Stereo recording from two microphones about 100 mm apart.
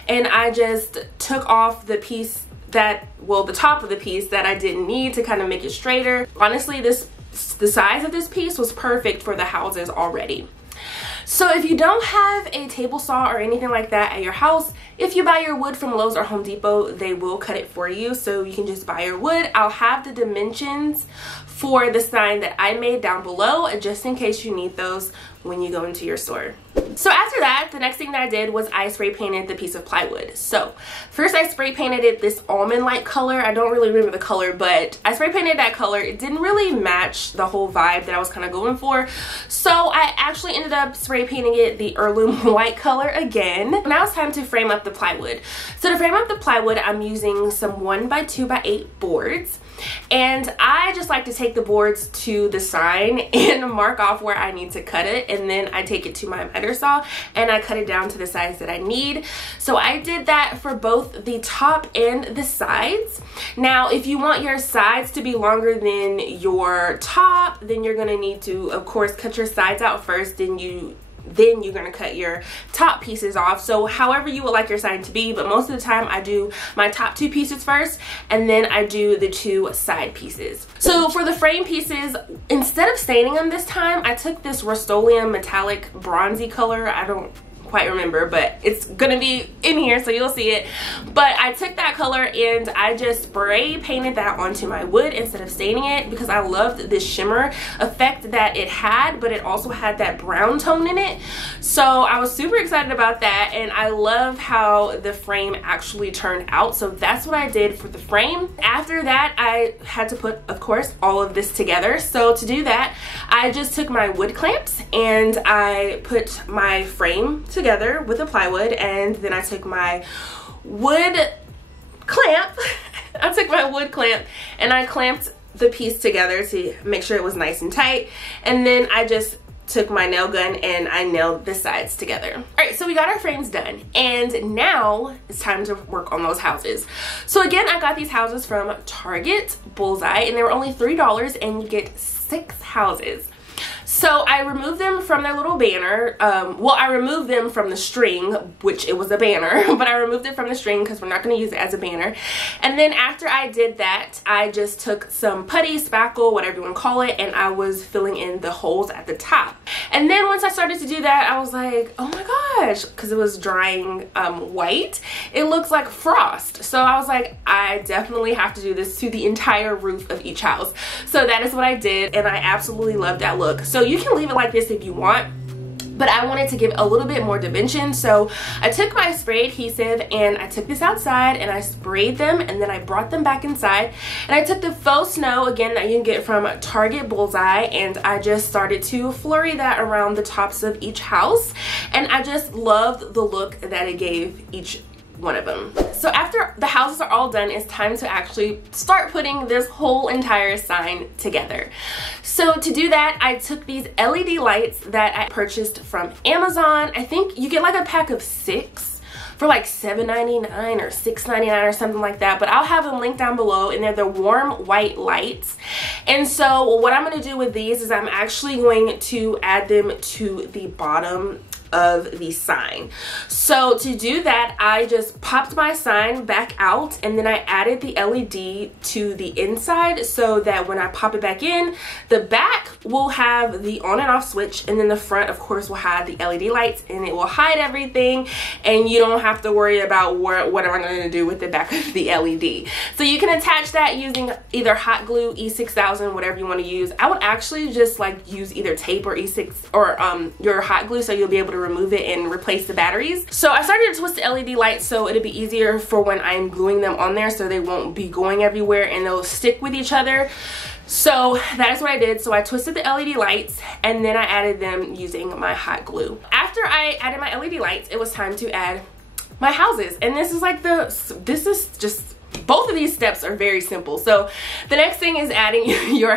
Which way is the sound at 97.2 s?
15° left (ahead or behind).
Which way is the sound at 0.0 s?
Centre (ahead or behind).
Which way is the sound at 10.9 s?
Centre (ahead or behind).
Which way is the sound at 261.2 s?
Centre (ahead or behind).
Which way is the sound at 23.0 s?
Centre (ahead or behind).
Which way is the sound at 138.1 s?
Centre (ahead or behind).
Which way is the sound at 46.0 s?
Centre (ahead or behind).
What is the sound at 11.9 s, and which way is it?
A woman's voice, centre (ahead or behind).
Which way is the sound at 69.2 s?
Centre (ahead or behind).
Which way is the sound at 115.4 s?
Centre (ahead or behind).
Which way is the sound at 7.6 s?
Centre (ahead or behind).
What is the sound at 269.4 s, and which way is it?
A woman's voice, centre (ahead or behind).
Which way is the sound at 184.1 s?
Centre (ahead or behind).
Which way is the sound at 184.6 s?
Centre (ahead or behind).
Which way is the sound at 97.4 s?
Centre (ahead or behind).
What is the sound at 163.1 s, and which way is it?
A woman's voice, centre (ahead or behind).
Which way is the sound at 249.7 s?
Centre (ahead or behind).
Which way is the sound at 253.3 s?
Centre (ahead or behind).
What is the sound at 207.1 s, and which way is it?
A woman's voice, centre (ahead or behind).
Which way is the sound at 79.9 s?
Centre (ahead or behind).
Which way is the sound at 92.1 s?
Centre (ahead or behind).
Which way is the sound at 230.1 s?
Centre (ahead or behind).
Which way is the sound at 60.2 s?
Centre (ahead or behind).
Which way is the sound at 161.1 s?
Centre (ahead or behind).